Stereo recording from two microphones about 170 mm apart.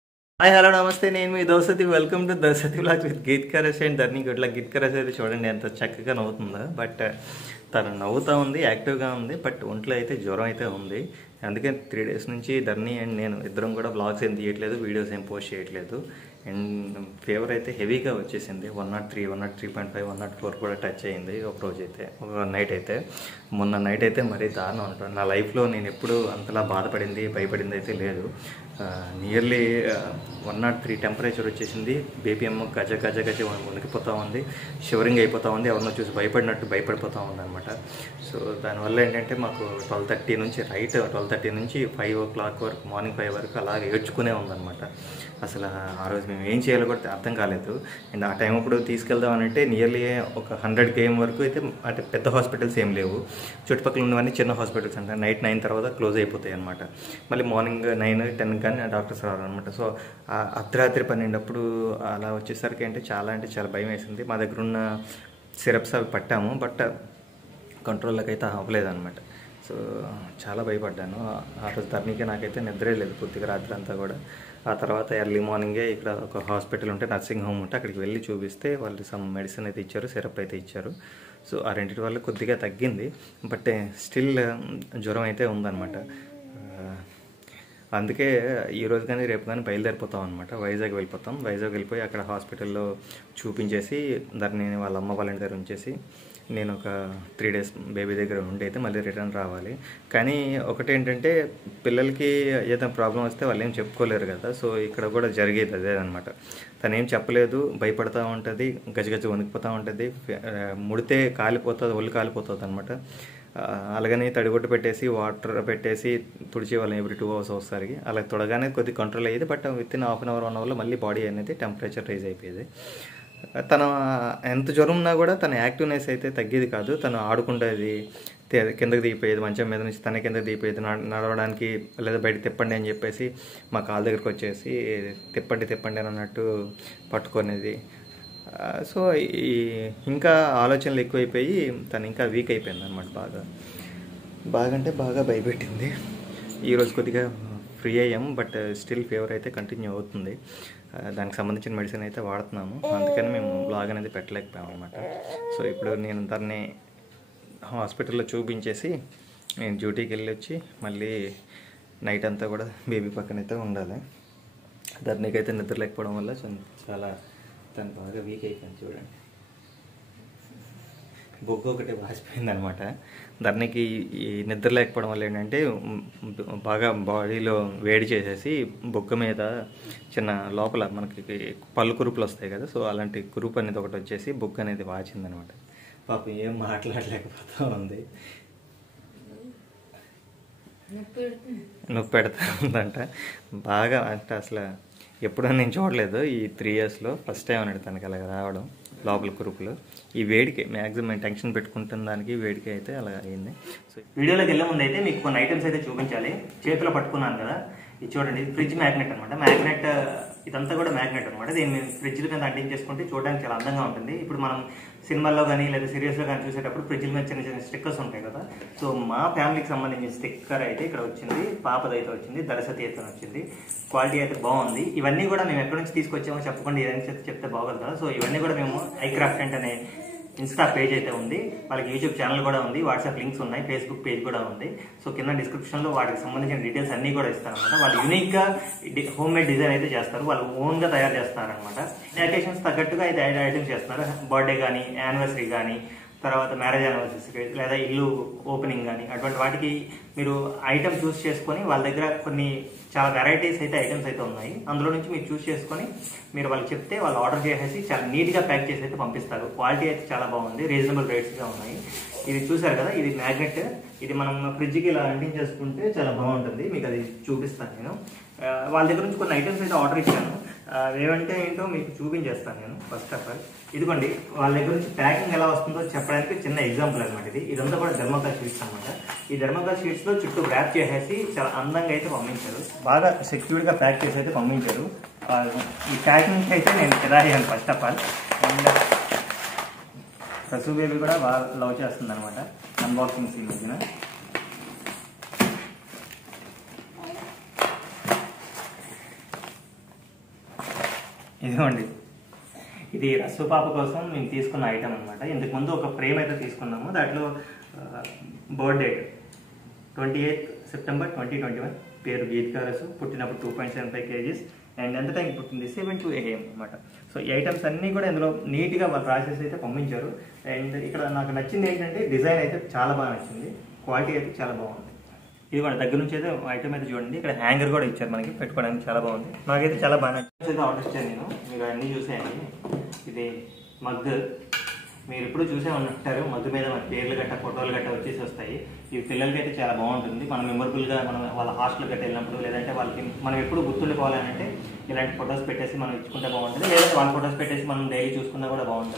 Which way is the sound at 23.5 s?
5° right (ahead or behind).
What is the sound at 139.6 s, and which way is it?
Speech, 5° right (ahead or behind).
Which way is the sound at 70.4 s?
10° right (ahead or behind).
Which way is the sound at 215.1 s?
Centre (ahead or behind).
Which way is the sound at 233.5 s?
Centre (ahead or behind).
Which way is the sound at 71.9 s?
10° right (ahead or behind).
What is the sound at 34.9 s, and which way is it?
Speech, 5° right (ahead or behind).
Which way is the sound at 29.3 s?
Centre (ahead or behind).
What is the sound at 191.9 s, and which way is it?
Speech, 5° right (ahead or behind).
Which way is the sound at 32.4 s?
5° right (ahead or behind).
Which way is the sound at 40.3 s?
Centre (ahead or behind).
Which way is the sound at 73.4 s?
15° right (ahead or behind).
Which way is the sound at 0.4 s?
5° right (ahead or behind).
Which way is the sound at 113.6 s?
Centre (ahead or behind).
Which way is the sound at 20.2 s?
5° right (ahead or behind).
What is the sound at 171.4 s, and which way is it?
Speech, 70° right (ahead or behind).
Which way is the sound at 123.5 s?
5° right (ahead or behind).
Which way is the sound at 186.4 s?
70° right (ahead or behind).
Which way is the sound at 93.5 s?
5° right (ahead or behind).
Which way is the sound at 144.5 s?
Centre (ahead or behind).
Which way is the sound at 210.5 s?
Centre (ahead or behind).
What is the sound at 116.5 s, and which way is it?
Speech, 5° right (ahead or behind).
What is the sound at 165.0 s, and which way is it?
Speech, centre (ahead or behind).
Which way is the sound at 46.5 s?
Centre (ahead or behind).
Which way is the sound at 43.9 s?
5° right (ahead or behind).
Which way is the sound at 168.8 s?
60° right (ahead or behind).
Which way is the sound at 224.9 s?
5° left (ahead or behind).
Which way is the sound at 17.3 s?
Centre (ahead or behind).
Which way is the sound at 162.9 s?
Centre (ahead or behind).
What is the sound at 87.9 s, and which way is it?
Speech, 5° right (ahead or behind).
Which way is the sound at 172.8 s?
5° right (ahead or behind).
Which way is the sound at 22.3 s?
5° right (ahead or behind).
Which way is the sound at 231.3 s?
Centre (ahead or behind).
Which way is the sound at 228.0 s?
Centre (ahead or behind).